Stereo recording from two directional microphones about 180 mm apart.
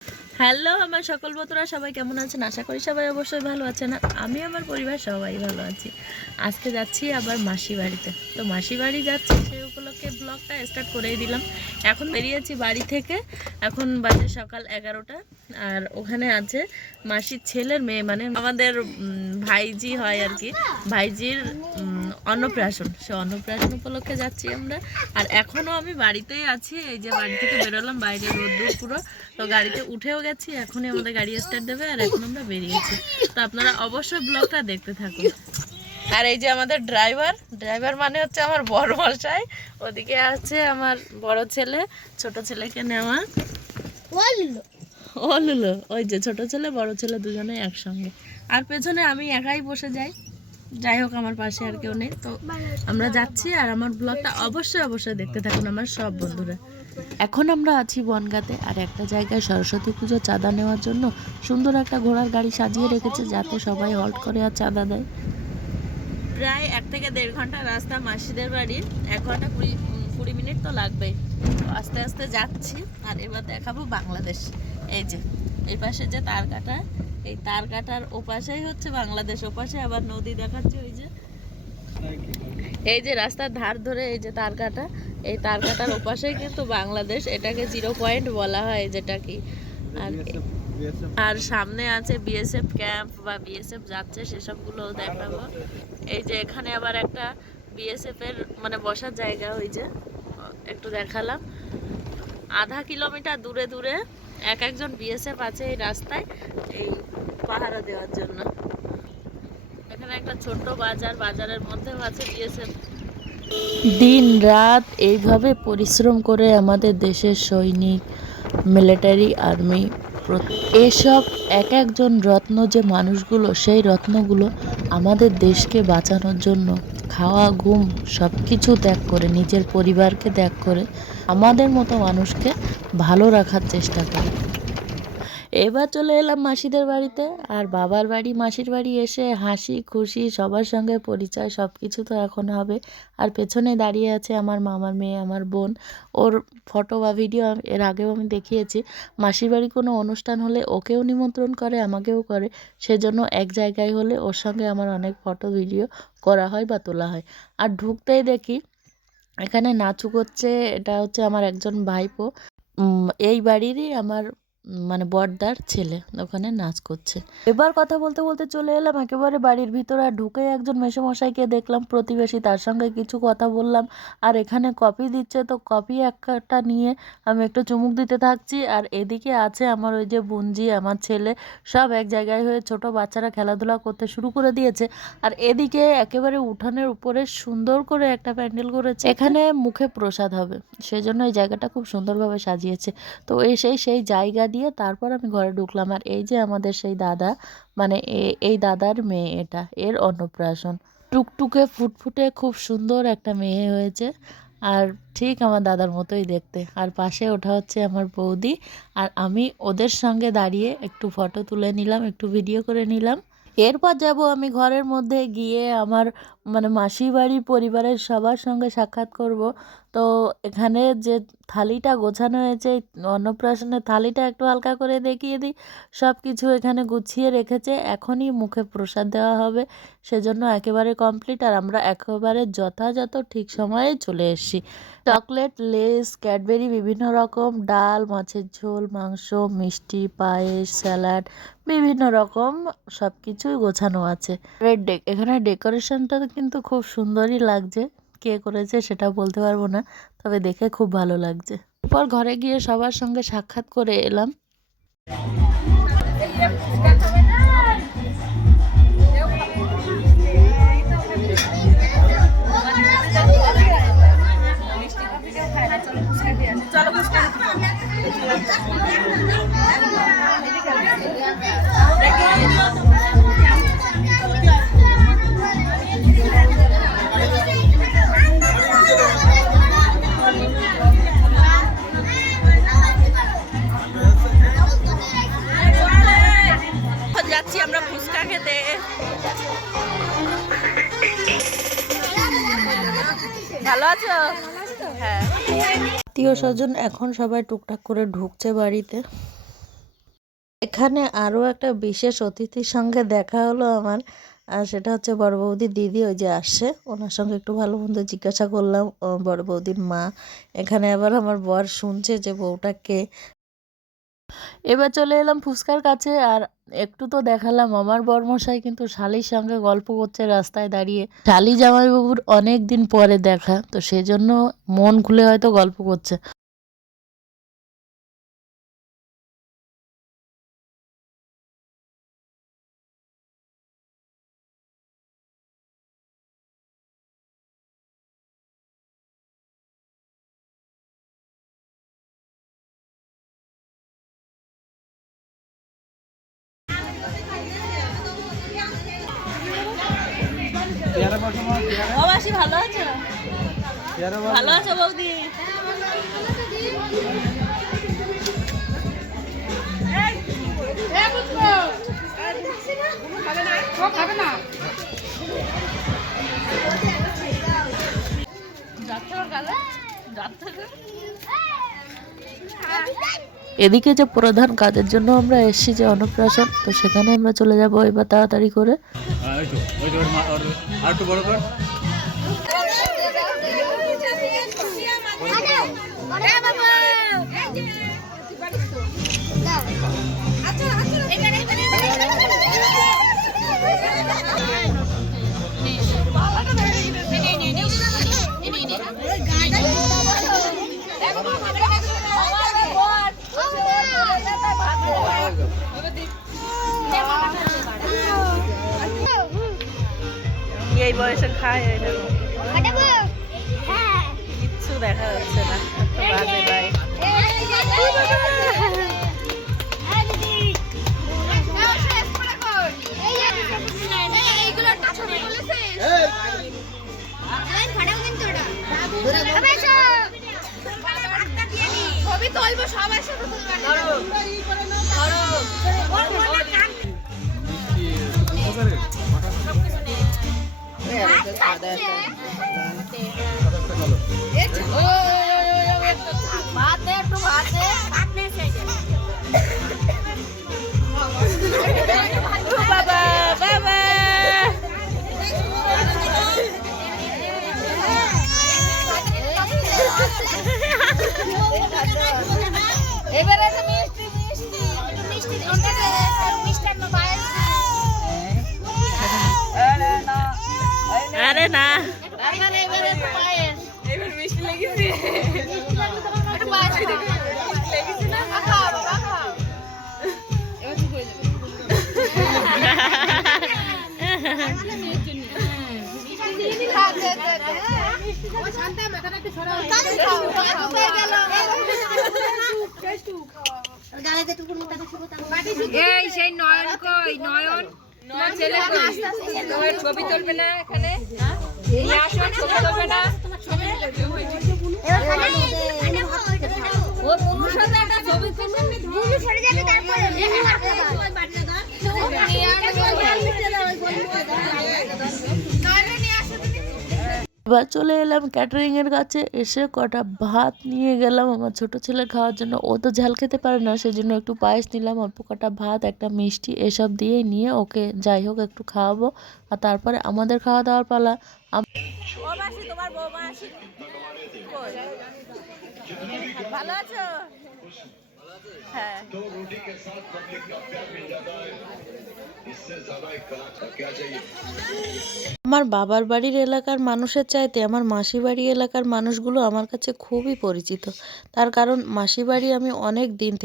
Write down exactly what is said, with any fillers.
Hello আমার সকল বন্ধুরা, সবাই কেমন আছেন? আশা করি সবাই অবশ্যই ভালো আছেন। আমি আমার পরিবার সবাই ভালো আছি। আজকে যাচ্ছি আবার মাসি বাড়িতে, তো মাসি বাড়ি যাচ্ছি সেই উপলক্ষে ব্লগটা স্টার্ট করেই দিলাম। এখন বেরিয়েছি বাড়ি থেকে, এখন বাজে সকাল এগারোটা। আর ওখানে আছে মাসির ছেলের মেয়ে, মানে আমাদের ভাইজি হয় আর কি, ভাইজির অন্নপ্রাশন। সে অন্নপ্রাশন উপলক্ষে যাচ্ছি আমরা। আর এখনও আমি বাড়িতেই আছি, এই যে বাড়ি থেকে বেরোলাম, বাইরে রোদ্দুর পুরো, তো গাড়িতে উঠেও গেছি। এখনই আমাদের গাড়ি স্টার্ট দেবে আর এখন আমরা বেরিয়েছি। তো আপনারা অবশ্যই ব্লগটা দেখতে থাকুন। আর এই যে আমাদের ড্রাইভার, ড্রাইভার মানে হচ্ছে আমার বড় মশাই। ওদিকে আছে আমার বড় ছেলে, ছোট ছেলেকে নেওয়া ও লুলো, ওই যে ছোট ছেলে বড় ছেলে দুজনে একসঙ্গে। আর পেছনে আমি একাই বসে যাই, যাই হোক আমার পাশে আর কেউ নেই। তো আমরা যাচ্ছি আর আমার ব্লগটা অবশ্যই অবশ্যই দেখতে থাকুন আমার সব বন্ধুরা। এখন আমরা আছি বনগাঁতে, আর একটা জায়গায় সরস্বতী পুজো চাঁদা নেওয়ার জন্য সুন্দর একটা ঘোড়ার গাড়ি সাজিয়ে রেখেছে, যাতে সবাই হল্ট করে আর চাঁদা দেয়। প্রায় এক থেকে দেড় ঘন্টা রাস্তা মাসিদের বাড়ির, এক ঘন্টা কুড়ি কুড়ি মিনিট তো লাগবেই। তো আস্তে আস্তে যাচ্ছি। আর এবার দেখাবো বাংলাদেশ। এই যে এই পাশে যে তার কাটা, এই তার কাটার ওপাশেই হচ্ছে বাংলাদেশ, ওপাশে আবার নদী দেখাচ্ছে। ওই যে এই যে রাস্তার ধার ধরে এই যে তার কাটা, এই তার কাটার ওপাশেই কিন্তু বাংলাদেশ। এটাকে জিরো পয়েন্ট বলা হয় যেটা কি। আর আর সামনে আছে বিএসএফ ক্যাম্প বা বিএসএফ যাচ্ছে, সেসবগুলো দেখাবো। এই যে এখানে আবার একটা বিএসএফ এর মানে বসার জায়গা, ওই যে একটু দেখালাম। আধা কিলোমিটার দূরে দূরে এক একজন বিএসএফ আছে এই রাস্তায়, এই পাহারা দেওয়ার জন্য। এখানে একটা ছোট্ট বাজার, বাজারের মধ্যেও আছে বিএসএফ। দিন রাত এইভাবে পরিশ্রম করে আমাদের দেশের সৈনিক, মিলিটারি, আর্মি, এসব এক একজন রত্ন যে মানুষগুলো, সেই রত্নগুলো আমাদের দেশকে বাঁচানোর জন্য খাওয়া ঘুম সব কিছু ত্যাগ করে, নিজের পরিবারকে ত্যাগ করে আমাদের মতো মানুষকে ভালো রাখার চেষ্টা করে। এবার চলে এলাম মাসিদের বাড়িতে। আর বাবার বাড়ি মাসির বাড়ি এসে হাসি খুশি সবার সঙ্গে পরিচয় সব কিছু তো এখন হবে। আর পেছনে দাঁড়িয়ে আছে আমার মামার মেয়ে, আমার বোন। ওর ফটো বা ভিডিও এর আগেও আমি দেখিয়েছি। মাসির বাড়ি কোনো অনুষ্ঠান হলে ওকেও নিমন্ত্রণ করে, আমাকেও করে, সেজন্য এক জায়গায় হলে ওর সঙ্গে আমার অনেক ফটো ভিডিও করা হয় বা তোলা হয়। আর ঢুকতেই দেখি এখানে নাচু করছে, এটা হচ্ছে আমার একজন ভাইপো, এই বাড়িরই আমার মানে বড়দার ছেলে, ওখানে নাচ করছে। এবার কথা বলতে বলতে চলে এলাম একেবারে বাড়ির ভিতরে। আর ঢুকে একজন মেসোমশাইকে দেখলাম, প্রতিবেশী, তার সঙ্গে কিছু কথা বললাম। আর এখানে কফি দিচ্ছে, তো কফি একটা নিয়ে আমি একটু চুমুক দিতে থাকছি। আর এদিকে আছে আমার ওই যে বুনজি, আমার ছেলে, সব এক জায়গায় হয়ে ছোট বাচ্চারা খেলাধুলা করতে শুরু করে দিয়েছে। আর এদিকে একেবারে উঠানের উপরে সুন্দর করে একটা প্যান্ডেল করেছে, এখানে মুখে প্রসাদ হবে, সেজন্য এই জায়গাটা খুব সুন্দরভাবে সাজিয়েছে। তো এই সেই সেই জায়গা দিয়ে তারপর আমি ঘরে ঢুকলাম। আর এই যে আমাদের সেই দাদা, মানে এই দাদার মেয়ে, এটা এর অন্নপ্রাশন। টুকটুকে ফুটফুটে খুব সুন্দর একটা মেয়ে হয়েছে, আর ঠিক আমার দাদার মতোই দেখতে। আর পাশে ওঠা হচ্ছে আমার বৌদি, আর আমি ওদের সঙ্গে দাঁড়িয়ে একটু ফটো তুলে নিলাম, একটু ভিডিও করে নিলাম। এরপর যাব আমি ঘরের মধ্যে, গিয়ে আমার মানে মাসি বাড়ির পরিবারের সবার সঙ্গে সাক্ষাৎ করব। তো এখানে যে থালিটা গোছানো হয়েছে, অন্নপ্রাশনের থালিটা একটু হালকা করে দেখিয়ে দিই। সব কিছু এখানে গুছিয়ে রেখেছে, এখনই মুখে প্রসাদ দেওয়া হবে, সেজন্য একেবারে কমপ্লিট। আর আমরা একেবারে যথাযথ ঠিক সময়ে চলে এসেছি। চকলেট, লেস, ক্যাডবেরি, বিভিন্ন রকম ডাল, মাছের ঝোল, মাংস, মিষ্টি, পায়েস, স্যালাড, বিভিন্ন রকম সব কিছুই গোছানো আছে। এখানে ডেকোরেশনটা কিন্তু খুব সুন্দরই লাগছে, কে করেছে সেটা বলতে পারবো না, তবে দেখে খুব ভালো লাগছে। এরপর ঘরে গিয়ে সবার সঙ্গে সাক্ষাৎ করে এলাম। যাচ্ছি আমরা ফুচকা খেতে। ভালো আছো? হ্যাঁ। আত্মীয় স্বজন এখন সবাই টুকটাক করে ঢুকছে বাড়িতে। এখানে আরও একটা বিশেষ অতিথির সঙ্গে দেখা হলো আমার, আর সেটা হচ্ছে বড় বৌদির দিদি, ওই যে আসছে, ওনার সঙ্গে একটু ভালো মন্দ জিজ্ঞাসা করলাম। বড় বৌদির মা। এখানে আবার আমার বর শুনছে যে বউটাকে। এবার চলে এলাম ফুচকার কাছে, আর একটু তো দেখালাম। আমার বরমশাই কিন্তু শালির সঙ্গে গল্প করছে রাস্তায় দাঁড়িয়ে। শালি জামাইবাবুর অনেক দিন পরে দেখা, তো সেজন্য মন খুলে হয়তো গল্প করছে। ভালো আছো? ভালো আছো বৌদি? এদিকে যে প্রধান কাজের জন্য আমরা এসেছি, যে অন্নপ্রাশন, তো সেখানে আমরা চলে যাবো এবার তাড়াতাড়ি করে। এই বয়সে খায় কিচ্ছু দেখা যাচ্ছে না, বাজে ভাই। এবারে মিষ্টি মিষ্টি মিষ্টি মিষ্টান্ন পায়েস। আরে না, এবারে পায়েস, এবারে মিষ্টি লেগেছে, একটু পায়েস লেগেছে না, খাও বাবা খাও, এবার ঠিক হয়ে যাবে। এই সেই নয়ন কই? নয়ন ছেলে কই? ছবি তুলবে না এখানে? নিয়ে আসো, ছবি তুলবে না? ওর বন্ধুর সাথে একটা ছবি তুলবে, বন্ধু সরে যাবে, তারপরে নিয়ে আসো ওই বাড়িতে দাও, নিয়ে আসো ওই বাড়িতে দাও, ওই বন্ধুকে দাও, কারে নিয়ে আসো তুমি। এবার চলে এলাম ক্যাটারিং এর কাছে। এসে কটা ভাত নিয়ে গেলাম আমার ছোট ছেলে খাওয়ার জন্য। ও তো ঝাল খেতে পারে না, সেজন্য একটু পায়েস নিলাম, অল্প কটা ভাত, একটা মিষ্টি, এসব দিয়ে নিয়ে ওকে যাই হোক একটু খাওয়াবো। আর তারপরে আমাদের খাওয়া দাওয়ার পালা। ভালো আছো? হ্যাঁ। আমার বাবার বাড়ির এলাকার মানুষের চাইতে আমার মাসি বাড়ি এলাকার মানুষগুলো আমার কাছে খুবই পরিচিত। তার কারণ মাসি বাড়ি আমি অনেক দিন থেকে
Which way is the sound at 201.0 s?
45° right (ahead or behind).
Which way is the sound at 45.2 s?
Centre (ahead or behind).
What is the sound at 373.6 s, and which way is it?
Speech, 50° right (ahead or behind).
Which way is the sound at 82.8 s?
5° right (ahead or behind).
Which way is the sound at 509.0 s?
50° right (ahead or behind).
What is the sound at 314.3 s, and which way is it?
A woman's voice, 45° right (ahead or behind).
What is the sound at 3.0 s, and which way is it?
Speech, 5° right (ahead or behind).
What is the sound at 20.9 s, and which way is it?
Speech, centre (ahead or behind).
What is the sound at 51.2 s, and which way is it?
Speech, 15° left (ahead or behind).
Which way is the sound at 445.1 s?
35° left (ahead or behind).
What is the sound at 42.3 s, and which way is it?
Speech, 10° left (ahead or behind).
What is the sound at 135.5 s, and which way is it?
Speech, 35° right (ahead or behind).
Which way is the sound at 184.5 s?
40° right (ahead or behind).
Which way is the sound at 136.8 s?
30° right (ahead or behind).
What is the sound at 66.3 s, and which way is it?
Speech, 15° right (ahead or behind).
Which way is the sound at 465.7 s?
15° right (ahead or behind).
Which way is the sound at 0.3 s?
35° right (ahead or behind).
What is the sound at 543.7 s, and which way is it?
Speech, 65° left (ahead or behind).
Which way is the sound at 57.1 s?
45° right (ahead or behind).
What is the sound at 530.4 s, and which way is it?
A woman's voice, 45° right (ahead or behind).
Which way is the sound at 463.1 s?
30° left (ahead or behind).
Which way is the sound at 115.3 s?
40° right (ahead or behind).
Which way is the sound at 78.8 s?
30° right (ahead or behind).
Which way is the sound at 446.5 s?
25° left (ahead or behind).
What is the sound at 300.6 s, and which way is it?
Speech, 30° right (ahead or behind).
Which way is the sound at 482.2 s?
25° right (ahead or behind).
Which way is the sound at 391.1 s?
45° right (ahead or behind).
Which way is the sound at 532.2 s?
10° right (ahead or behind).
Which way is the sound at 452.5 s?
10° right (ahead or behind).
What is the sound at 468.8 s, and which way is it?
Baby cry, centre (ahead or behind).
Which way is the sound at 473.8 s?
50° right (ahead or behind).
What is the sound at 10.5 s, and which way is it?
Speech, centre (ahead or behind).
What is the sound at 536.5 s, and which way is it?
Speech, 15° right (ahead or behind).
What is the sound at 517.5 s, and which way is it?
A woman's voice, 40° right (ahead or behind).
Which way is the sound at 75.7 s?
25° right (ahead or behind).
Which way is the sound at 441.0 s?
25° left (ahead or behind).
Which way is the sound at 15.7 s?
10° right (ahead or behind).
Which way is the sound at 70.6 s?
20° right (ahead or behind).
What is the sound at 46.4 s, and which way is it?
Speech, centre (ahead or behind).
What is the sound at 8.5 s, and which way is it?
Speech, 5° right (ahead or behind).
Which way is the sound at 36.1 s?
Centre (ahead or behind).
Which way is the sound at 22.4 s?
35° right (ahead or behind).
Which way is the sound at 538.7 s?
15° right (ahead or behind).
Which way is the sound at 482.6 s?
Centre (ahead or behind).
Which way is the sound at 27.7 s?
5° left (ahead or behind).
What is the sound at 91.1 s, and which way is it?
Speech, centre (ahead or behind).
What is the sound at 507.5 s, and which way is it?
Music, 60° left (ahead or behind).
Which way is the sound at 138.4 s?
35° right (ahead or behind).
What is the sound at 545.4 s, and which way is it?
Speech, 25° right (ahead or behind).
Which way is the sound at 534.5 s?
10° right (ahead or behind).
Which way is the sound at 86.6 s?
Centre (ahead or behind).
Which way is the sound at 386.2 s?
70° right (ahead or behind).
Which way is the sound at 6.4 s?
Centre (ahead or behind).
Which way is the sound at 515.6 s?
35° right (ahead or behind).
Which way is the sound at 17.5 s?
5° right (ahead or behind).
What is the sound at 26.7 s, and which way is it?
Speech, 15° left (ahead or behind).